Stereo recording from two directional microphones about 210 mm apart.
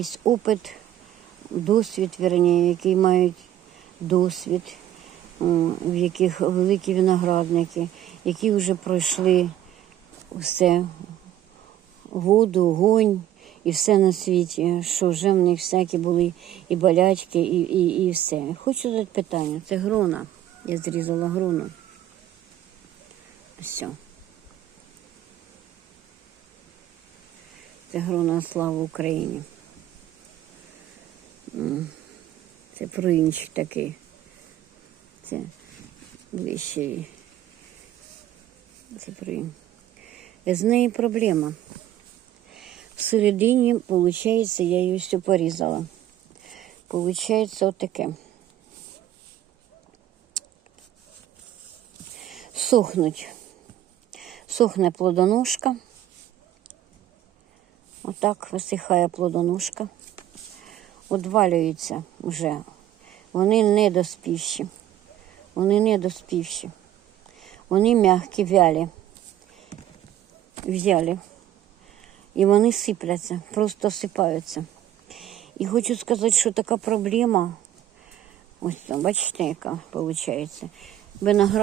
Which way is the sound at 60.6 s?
Centre (ahead or behind).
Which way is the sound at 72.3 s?
Centre (ahead or behind).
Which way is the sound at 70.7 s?
5° right (ahead or behind).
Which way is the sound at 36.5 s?
10° right (ahead or behind).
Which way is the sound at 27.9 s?
Centre (ahead or behind).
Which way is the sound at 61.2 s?
Centre (ahead or behind).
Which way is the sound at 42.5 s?
Centre (ahead or behind).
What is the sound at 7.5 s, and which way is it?
Speech, centre (ahead or behind).